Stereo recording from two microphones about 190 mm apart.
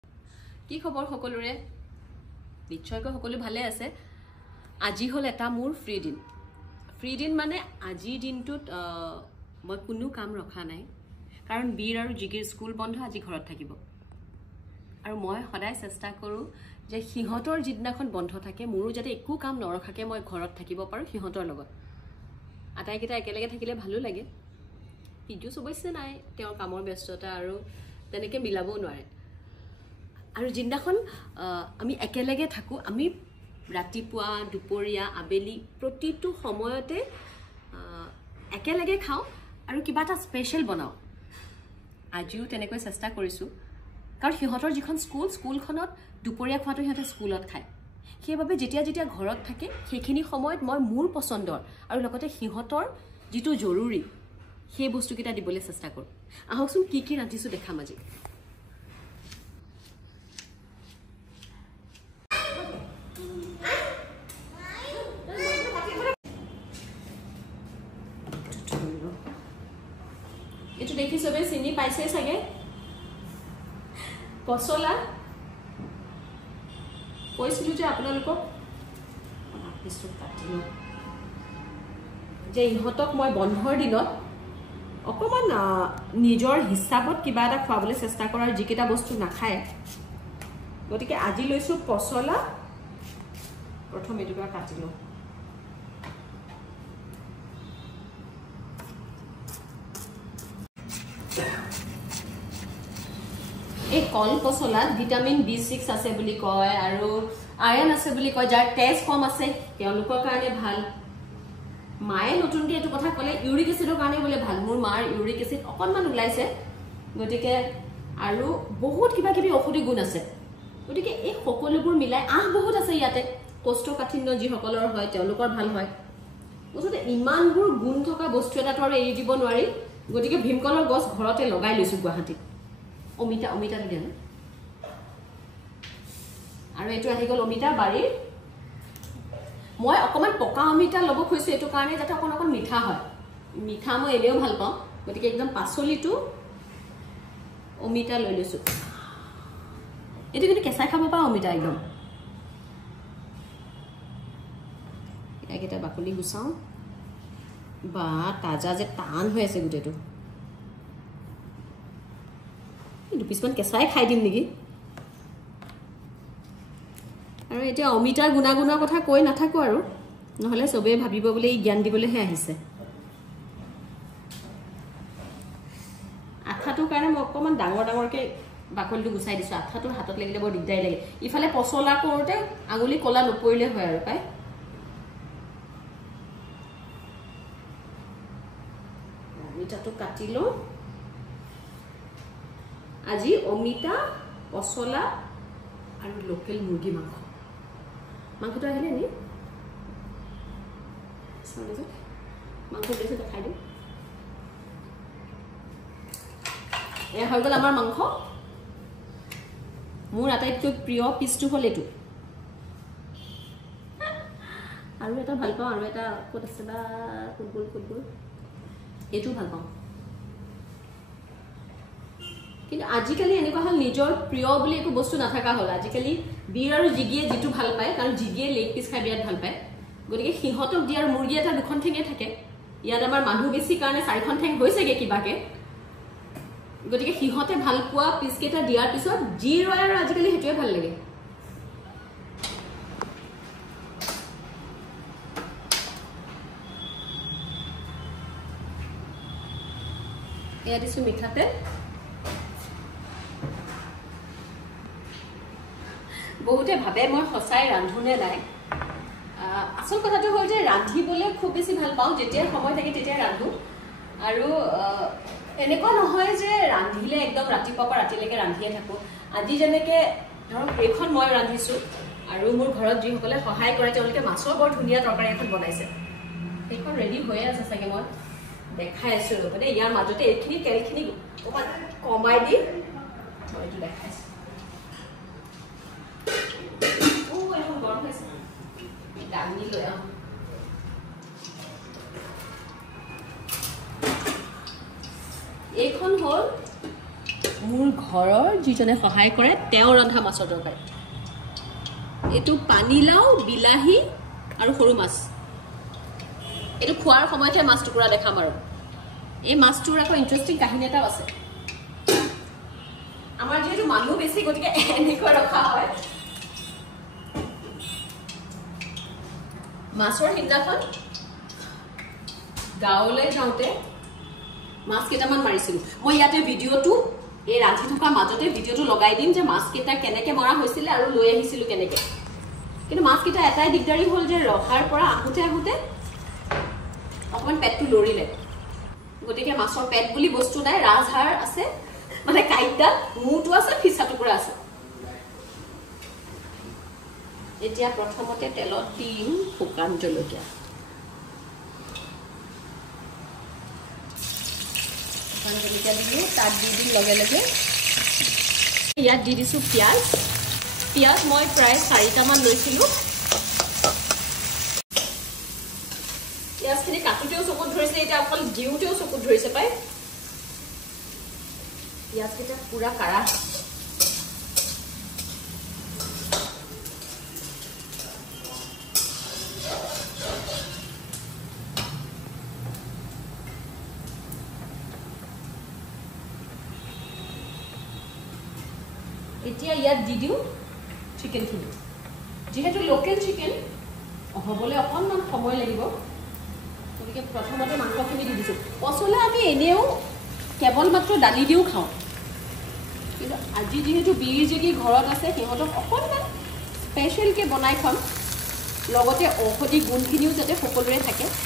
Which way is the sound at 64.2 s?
Centre (ahead or behind).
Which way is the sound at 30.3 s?
Centre (ahead or behind).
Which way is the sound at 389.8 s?
Centre (ahead or behind).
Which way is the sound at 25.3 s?
5° left (ahead or behind).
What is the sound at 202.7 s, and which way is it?
A woman's voice, centre (ahead or behind).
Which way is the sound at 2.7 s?
Centre (ahead or behind).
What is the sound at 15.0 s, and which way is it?
A woman's voice, 5° left (ahead or behind).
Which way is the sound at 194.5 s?
Centre (ahead or behind).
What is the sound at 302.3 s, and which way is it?
A woman's voice, 45° right (ahead or behind).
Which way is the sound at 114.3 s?
Centre (ahead or behind).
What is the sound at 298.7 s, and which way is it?
A woman's voice, 40° right (ahead or behind).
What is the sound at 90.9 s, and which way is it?
A woman's voice, centre (ahead or behind).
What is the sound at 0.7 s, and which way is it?
A woman's voice, centre (ahead or behind).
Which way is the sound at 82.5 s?
Centre (ahead or behind).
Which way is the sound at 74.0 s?
Centre (ahead or behind).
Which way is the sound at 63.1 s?
Centre (ahead or behind).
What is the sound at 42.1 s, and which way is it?
A woman's voice, 5° left (ahead or behind).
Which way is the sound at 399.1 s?
Centre (ahead or behind).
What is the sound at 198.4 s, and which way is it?
A woman's voice, centre (ahead or behind).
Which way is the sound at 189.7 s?
Centre (ahead or behind).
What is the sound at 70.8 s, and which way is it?
A woman's voice, centre (ahead or behind).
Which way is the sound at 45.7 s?
5° left (ahead or behind).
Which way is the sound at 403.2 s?
Centre (ahead or behind).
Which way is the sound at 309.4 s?
35° right (ahead or behind).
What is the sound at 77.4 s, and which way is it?
A woman's voice, centre (ahead or behind).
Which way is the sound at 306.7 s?
25° right (ahead or behind).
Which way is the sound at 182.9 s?
Centre (ahead or behind).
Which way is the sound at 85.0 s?
Centre (ahead or behind).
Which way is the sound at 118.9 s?
Centre (ahead or behind).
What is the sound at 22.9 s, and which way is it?
A woman's voice, 5° left (ahead or behind).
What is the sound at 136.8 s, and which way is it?
A woman's voice, centre (ahead or behind).